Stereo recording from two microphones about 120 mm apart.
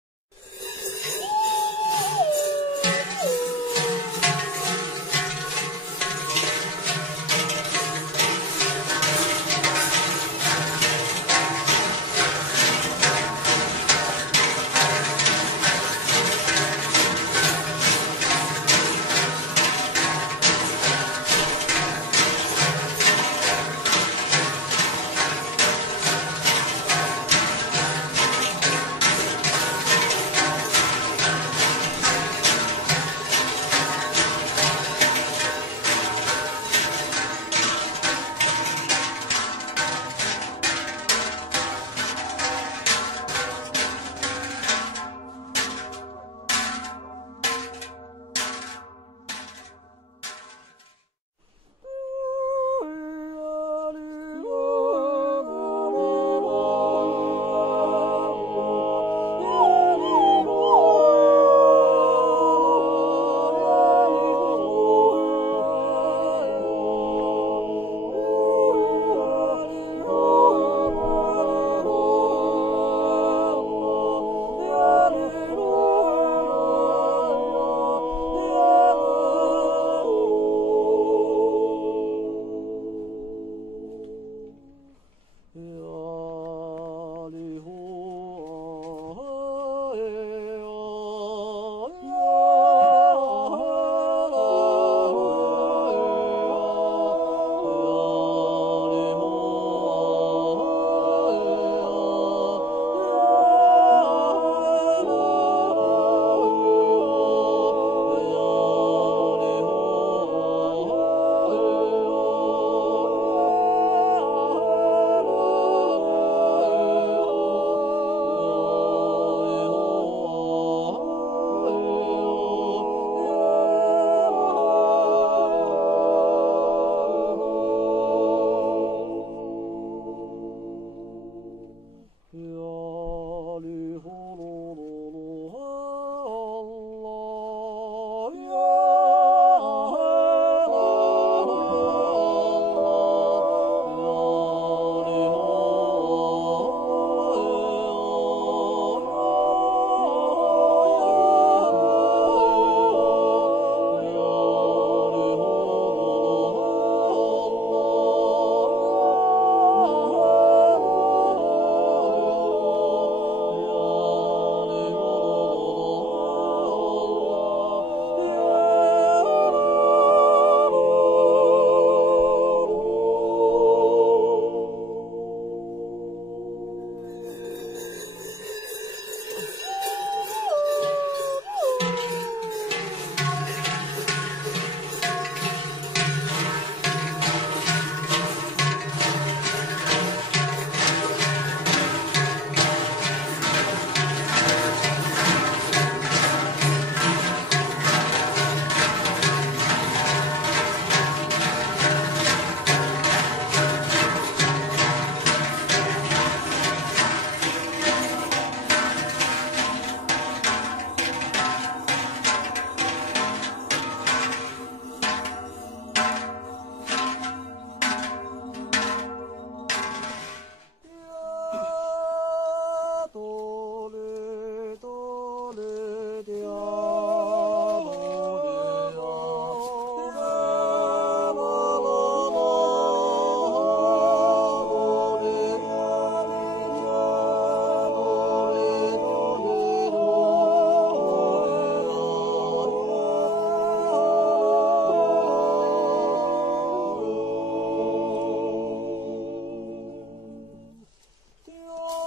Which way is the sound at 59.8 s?
50° right (ahead or behind).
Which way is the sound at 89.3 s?
50° right (ahead or behind).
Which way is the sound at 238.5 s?
30° right (ahead or behind).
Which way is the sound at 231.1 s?
30° right (ahead or behind).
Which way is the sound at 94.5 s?
50° right (ahead or behind).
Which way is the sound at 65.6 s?
50° right (ahead or behind).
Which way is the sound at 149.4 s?
50° right (ahead or behind).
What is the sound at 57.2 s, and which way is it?
Music, 15° right (ahead or behind).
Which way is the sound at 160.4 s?
50° right (ahead or behind).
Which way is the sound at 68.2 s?
50° right (ahead or behind).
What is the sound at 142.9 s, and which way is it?
Music, 50° right (ahead or behind).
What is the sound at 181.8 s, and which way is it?
Music, 50° right (ahead or behind).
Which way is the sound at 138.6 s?
50° right (ahead or behind).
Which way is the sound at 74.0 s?
50° right (ahead or behind).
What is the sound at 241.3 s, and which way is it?
Music, 25° right (ahead or behind).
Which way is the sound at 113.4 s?
50° right (ahead or behind).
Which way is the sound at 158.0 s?
50° right (ahead or behind).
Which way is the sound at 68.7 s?
50° right (ahead or behind).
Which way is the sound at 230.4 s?
55° right (ahead or behind).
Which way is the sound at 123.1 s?
50° right (ahead or behind).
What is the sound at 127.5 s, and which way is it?
Music, 50° right (ahead or behind).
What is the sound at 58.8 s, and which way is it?
Music, 50° left (ahead or behind).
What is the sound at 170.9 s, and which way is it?
Humming, 50° right (ahead or behind).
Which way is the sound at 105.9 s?
50° right (ahead or behind).